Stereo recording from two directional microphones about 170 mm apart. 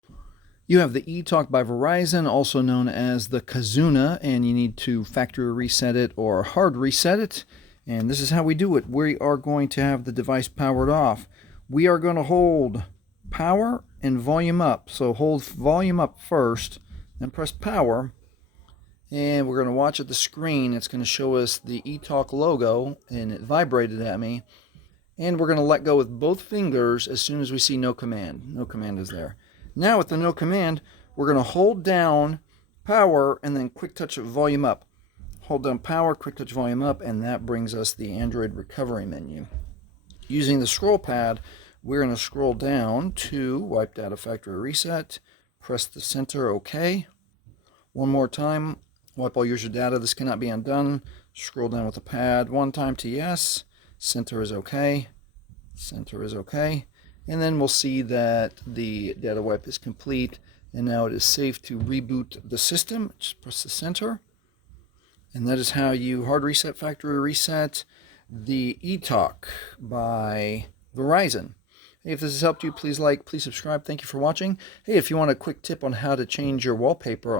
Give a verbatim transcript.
You have the eTalk by Verizon, also known as the Kazuna, and you need to factory reset it or hard reset it. And this is how we do it. We are going to have the device powered off. We are going to hold power and volume up. So hold volume up first, then press power. And we're going to watch at the screen. It's going to show us the eTalk logo, and it vibrated at me. And we're going to let go with both fingers as soon as we see no command. No command is there. Now with the no command, we're going to hold down power and then quick touch volume up. Hold down power, quick touch volume up, and that brings us the Android recovery menu. Using the scroll pad, we're going to scroll down to wipe data factory reset, press the center OK. One more time, wipe all user data, this cannot be undone. Scroll down with the pad one time to yes, center is OK, center is OK. And then we'll see that the data wipe is complete, and now it is safe to reboot the system. Just press the center. And that is how you hard reset, factory reset the eTalk by Verizon. Hey, if this has helped you, please like, please subscribe. Thank you for watching. Hey, if you want a quick tip on how to change your wallpaper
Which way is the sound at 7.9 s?
15° left (ahead or behind).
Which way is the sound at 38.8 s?
20° left (ahead or behind).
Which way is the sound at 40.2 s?
25° left (ahead or behind).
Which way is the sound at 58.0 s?
25° left (ahead or behind).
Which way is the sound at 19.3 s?
25° left (ahead or behind).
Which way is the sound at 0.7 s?
10° left (ahead or behind).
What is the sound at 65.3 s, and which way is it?
Speech, 25° left (ahead or behind).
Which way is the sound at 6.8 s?
Centre (ahead or behind).